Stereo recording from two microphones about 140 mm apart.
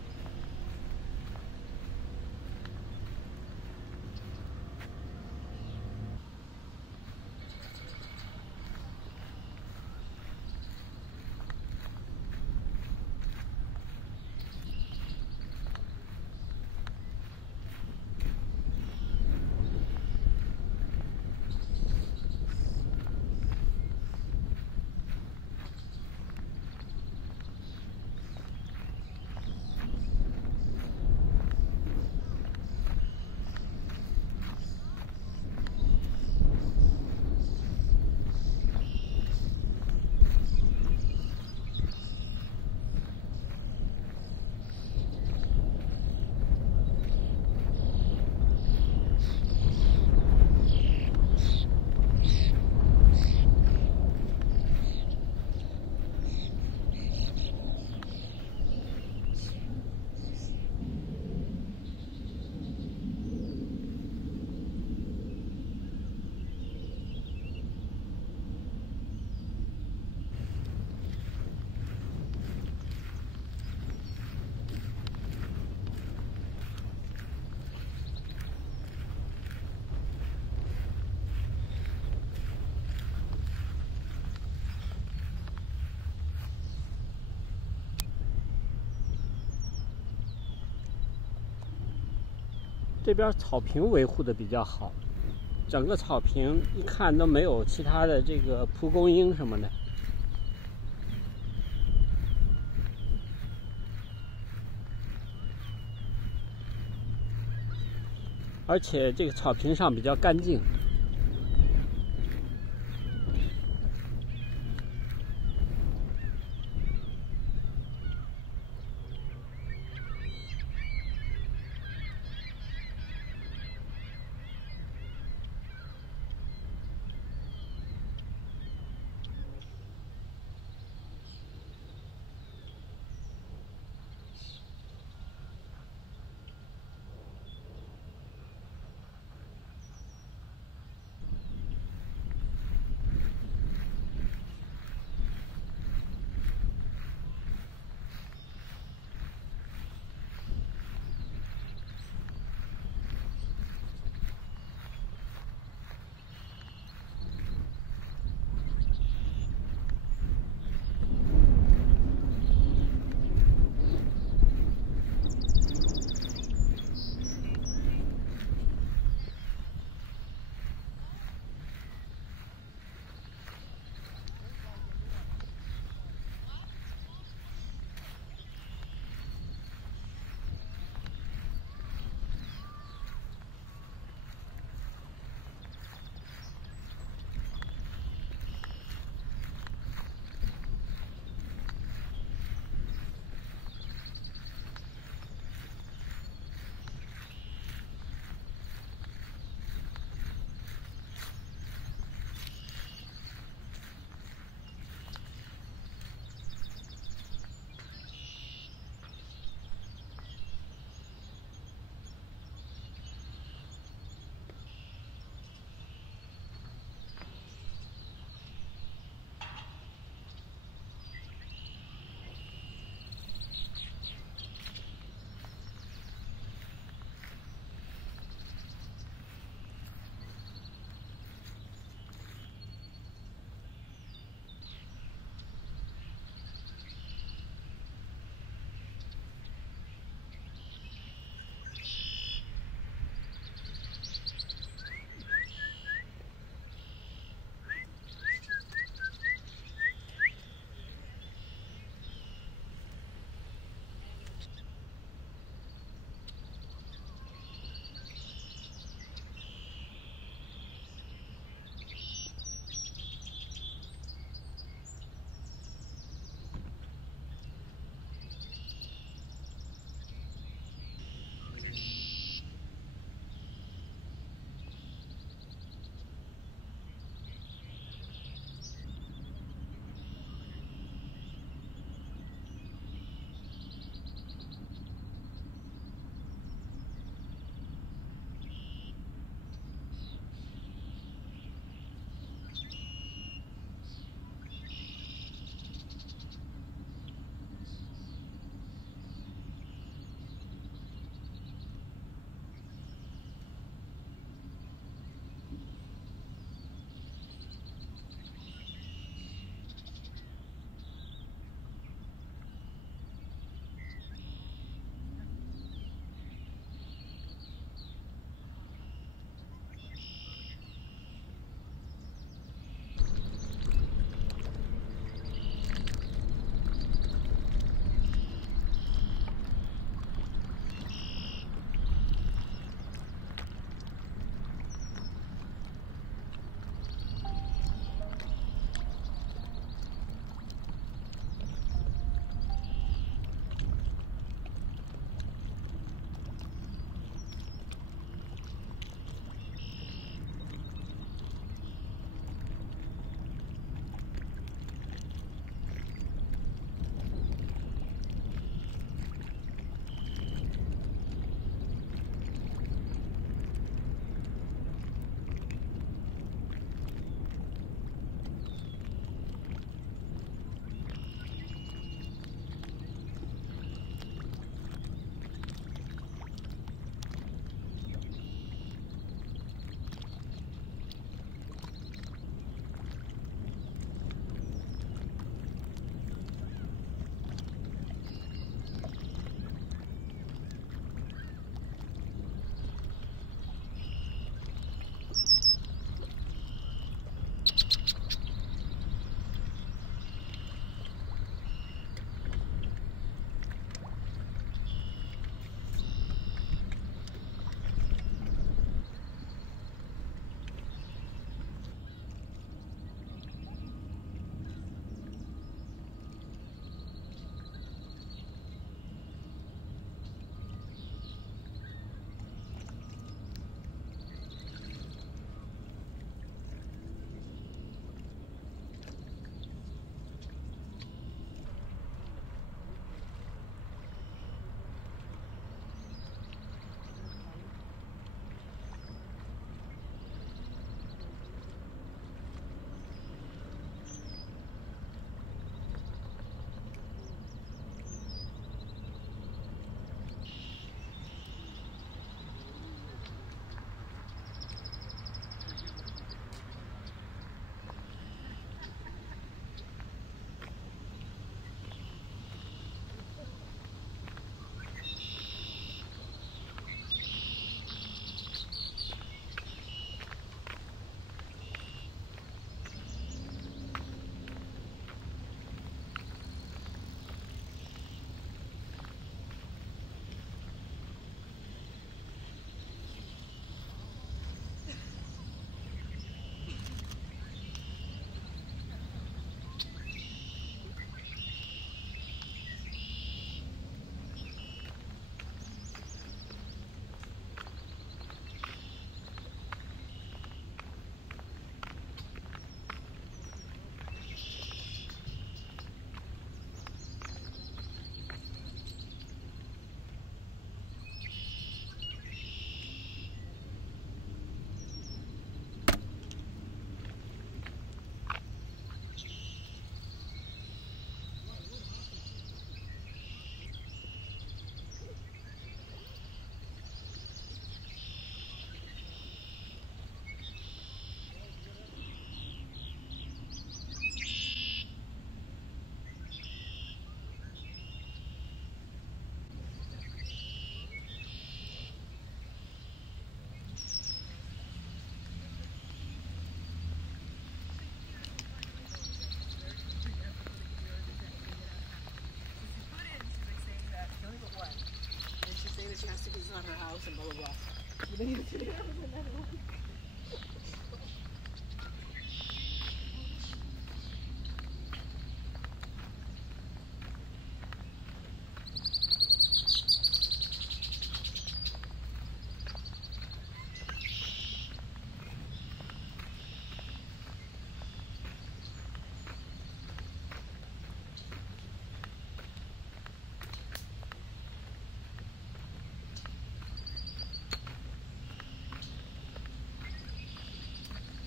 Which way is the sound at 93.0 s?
15° left (ahead or behind).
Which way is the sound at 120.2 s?
5° right (ahead or behind).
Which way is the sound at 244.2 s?
35° left (ahead or behind).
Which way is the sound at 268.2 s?
60° left (ahead or behind).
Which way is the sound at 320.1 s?
35° left (ahead or behind).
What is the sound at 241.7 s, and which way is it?
Bird, 55° left (ahead or behind).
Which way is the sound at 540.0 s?
Centre (ahead or behind).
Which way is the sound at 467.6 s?
35° left (ahead or behind).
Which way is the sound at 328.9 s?
10° left (ahead or behind).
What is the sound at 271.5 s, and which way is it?
Bird, 35° left (ahead or behind).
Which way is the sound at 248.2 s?
5° left (ahead or behind).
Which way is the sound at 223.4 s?
15° left (ahead or behind).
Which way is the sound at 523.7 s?
25° right (ahead or behind).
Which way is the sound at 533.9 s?
5° right (ahead or behind).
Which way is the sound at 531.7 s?
70° left (ahead or behind).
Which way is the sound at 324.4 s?
Centre (ahead or behind).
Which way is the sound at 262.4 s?
60° left (ahead or behind).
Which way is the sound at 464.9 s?
10° right (ahead or behind).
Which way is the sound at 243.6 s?
30° left (ahead or behind).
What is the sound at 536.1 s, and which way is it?
Bird, 55° left (ahead or behind).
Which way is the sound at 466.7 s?
25° right (ahead or behind).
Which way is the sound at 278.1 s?
60° left (ahead or behind).